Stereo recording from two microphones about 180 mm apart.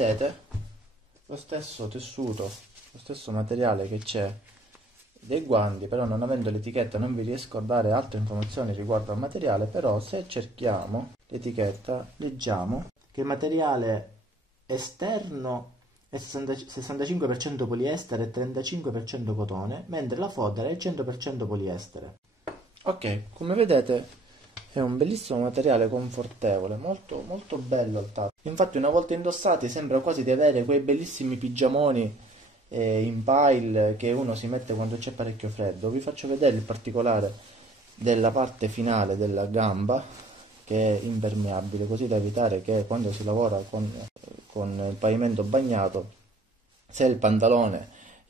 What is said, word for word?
vedete lo stesso tessuto, lo stesso materiale che c'è dei guanti, però non avendo l'etichetta non vi riesco a dare altre informazioni riguardo al materiale. Però se cerchiamo l'etichetta leggiamo che il materiale esterno è sessantacinque per cento poliestere e trentacinque per cento cotone, mentre la fodera è cento per cento poliestere. Ok, come vedete è un bellissimo materiale confortevole, molto molto bello al tatto. Infatti una volta indossati sembra quasi di avere quei bellissimi pigiamoni eh, in pile che uno si mette quando c'è parecchio freddo. Vi faccio vedere il particolare della parte finale della gamba, che è impermeabile, così da evitare che quando si lavora con, con il pavimento bagnato, se il pantalone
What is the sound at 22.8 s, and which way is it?
Speech, 30° right (ahead or behind).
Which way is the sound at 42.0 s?
40° right (ahead or behind).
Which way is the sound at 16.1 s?
25° right (ahead or behind).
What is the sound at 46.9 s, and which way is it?
Speech, 40° right (ahead or behind).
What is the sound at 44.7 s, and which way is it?
Speech, 35° right (ahead or behind).